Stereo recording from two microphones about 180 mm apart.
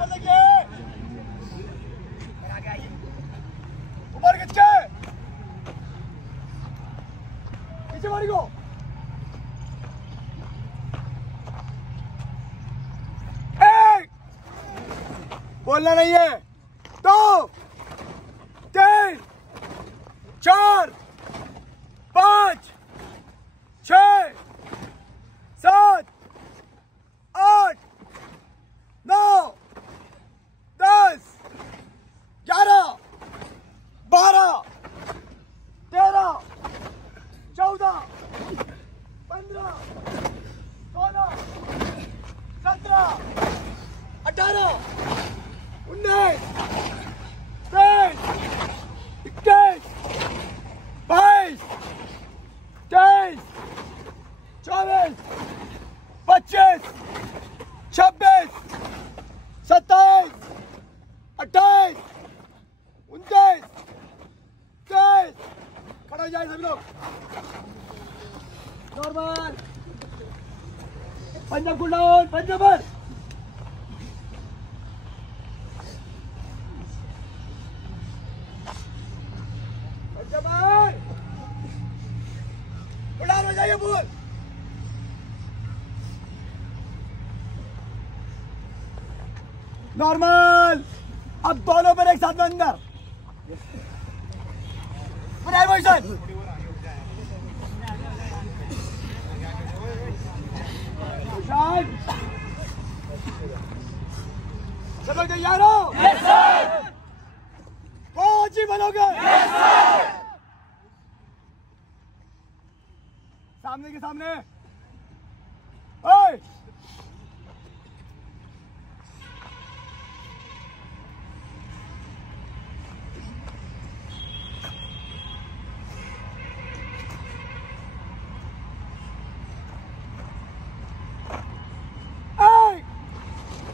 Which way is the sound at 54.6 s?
20° left (ahead or behind).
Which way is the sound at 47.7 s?
15° right (ahead or behind).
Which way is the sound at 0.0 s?
45° left (ahead or behind).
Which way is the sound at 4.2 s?
25° left (ahead or behind).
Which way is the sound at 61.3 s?
25° left (ahead or behind).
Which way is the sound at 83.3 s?
60° left (ahead or behind).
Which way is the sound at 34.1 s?
45° left (ahead or behind).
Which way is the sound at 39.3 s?
35° right (ahead or behind).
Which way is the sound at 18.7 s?
15° left (ahead or behind).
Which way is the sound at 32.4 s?
30° left (ahead or behind).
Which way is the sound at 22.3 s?
10° left (ahead or behind).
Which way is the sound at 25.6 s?
10° left (ahead or behind).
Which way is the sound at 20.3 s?
15° left (ahead or behind).